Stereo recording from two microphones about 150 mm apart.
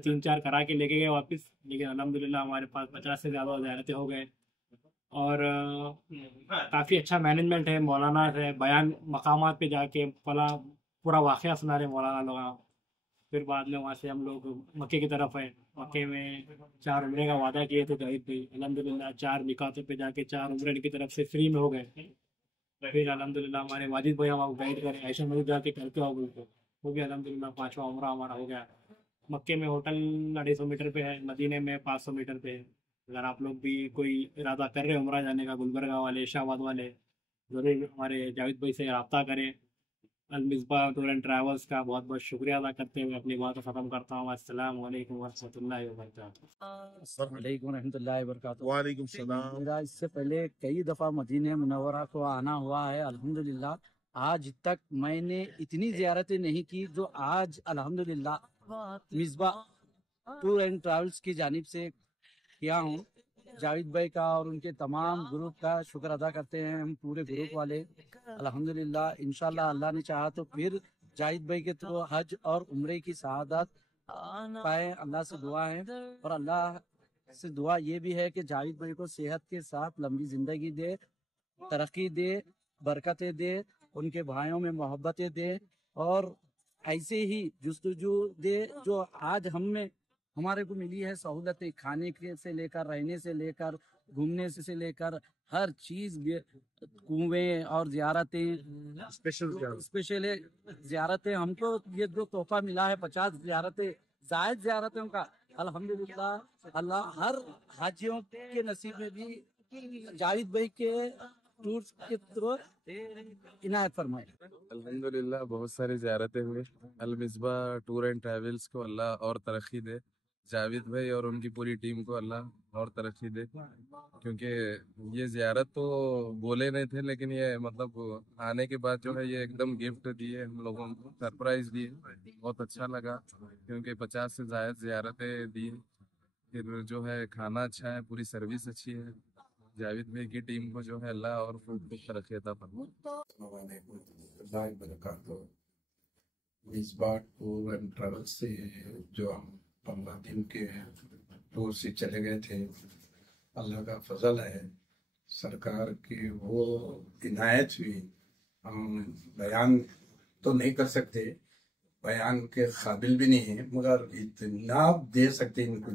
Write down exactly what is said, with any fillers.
तीन चार करा के लेके गए वापस, लेकिन अल्हम्दुलिल्लाह हमारे पास पचास से ज़्यादा ज़ियारतें हो गए। और काफ़ी अच्छा मैनेजमेंट है, मौलाना है, बयान मकामात पे जाके फला पूरा वाक़या सुना रहे मौलाना लोग। फिर बाद में वहाँ से हम लोग मक्के की तरफ आए। मक्के में चार उम्रे का वादा किए थे जाहिद भाई, अल्हम्दुलिल्लाह चार मिकातों पे जाके चार उम्रे की तरफ से फ्री में हो गए। फिर अल्हम्दुलिल्लाह हमारे वाजिद भाई हम गाइड करें ऐशा मस्जिद जाके करके आओ बिल्कुल, वो भी अल्हम्दुलिल्लाह पाँचवा उम्रा हमारा हो गया। मक्के में होटल अढ़ाई सौ मीटर पे है, मदीने में पाँच सौ मीटर पे है। अगर आप लोग भी कोई इरादा कर रहे हैं उम्रा जाने का, गुलबर्गा वाले शाहबाद वाले, ज़रूर हमारे जावेद भाई से रब्ता करें। अलमिसबाह टूर एंड ट्रैवल्स का बहुत बहुत शुक्रिया अदा करते हुए अपनी बात ख़त्म करता हूँ। अस्सलाम वालेकुम वरहमतुल्लाहि वबरकातुहू। अस्सलाम वालेकुम वरहमतुल्लाहि वबरकातुहू। वालेकुम सलाम। मेरा इससे पहले कई दफ़ा मदीने मुनव्वरा को आना हुआ है, अल्हम्दुलिल्लाह आज तक मैंने इतनी ज़ियारतें नहीं की जो आज अल्हम्दुलिल्लाह मिसबाह टूर एंड ट्रैवल्स की जानिब से किया हूँ। जावेद भाई का और उनके तमाम ग्रुप का शुक्र अदा करते हैं हम पूरे ग्रुप वाले। अल्हम्दुलिल्लाह इंशाल्लाह अल्लाह ने चाहा तो फिर जावेद भाई के तो हज और उम्रे की शहादत पाए, अल्लाह से दुआ है। और अल्लाह से दुआ ये भी है कि जावेद भाई को सेहत के साथ लंबी जिंदगी दे, तरक्की दे, बरकतें दे, उनके भाइयों में मोहब्बतें दे और ऐसे ही जुस्तजू दे जो आज हम में हमारे को मिली है सहूलतें, खाने के से लेकर रहने से लेकर घूमने से लेकर हर चीज़, कुएं और ज़ियारतें स्पेशल स्पेशल ज़ियारतें। हमको ये जो तोहफा मिला है पचास ज़ियारतें जायद ज़ियारतों का, अल्हम्दुलिल्लाह अल्लाह हर हाजियों के नसीब में भी जावेद भाई के टूर के थ्रू इनायत फरमाए। अल्हम्दुलिल्लाह बहुत सारी ज़ियारतें हुई। अलमिसबाह टूर एंड ट्रैवल्स को अल्लाह और तरक्की दे, जावेद भाई और उनकी पूरी टीम को अल्लाह और तरक्की दे, क्योंकि ये ज़ियारत तो बोले नहीं थे लेकिन ये मतलब आने के बाद जो है ये एकदम गिफ्ट दिए हम लोगों को, सरप्राइज दिए, बहुत अच्छा लगा क्योंकि पचास से ज़्यादा ज़ियारतें दी। फिर जो है खाना अच्छा है, पूरी सर्विस अच्छी है। जावेद भाई की टीम को जो है अल्लाह और खूब तरक्की अता फरमाए। मिसबाह टूर एंड ट्रैवल से जो हम पंद्रह दिन के टूर से चले गए थे, अल्लाह का फजल है, सरकार की वो इनायत हुई। हम बयान तो नहीं कर सकते, बयान के काबिल भी नहीं है, मगर इतना दे सकते इनको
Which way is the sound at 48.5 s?
5° left (ahead or behind).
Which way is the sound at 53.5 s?
25° left (ahead or behind).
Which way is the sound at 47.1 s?
15° left (ahead or behind).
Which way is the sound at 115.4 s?
Centre (ahead or behind).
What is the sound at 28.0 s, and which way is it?
Speech, 10° right (ahead or behind).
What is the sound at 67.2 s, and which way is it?
A man's voice, centre (ahead or behind).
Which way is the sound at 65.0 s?
Centre (ahead or behind).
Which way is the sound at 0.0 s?
10° right (ahead or behind).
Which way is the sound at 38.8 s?
5° right (ahead or behind).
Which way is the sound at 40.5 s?
10° right (ahead or behind).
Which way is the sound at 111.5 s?
20° left (ahead or behind).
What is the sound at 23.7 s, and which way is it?
Speech, 10° right (ahead or behind).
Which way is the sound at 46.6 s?
Centre (ahead or behind).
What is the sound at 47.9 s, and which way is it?
A man's voice, 20° left (ahead or behind).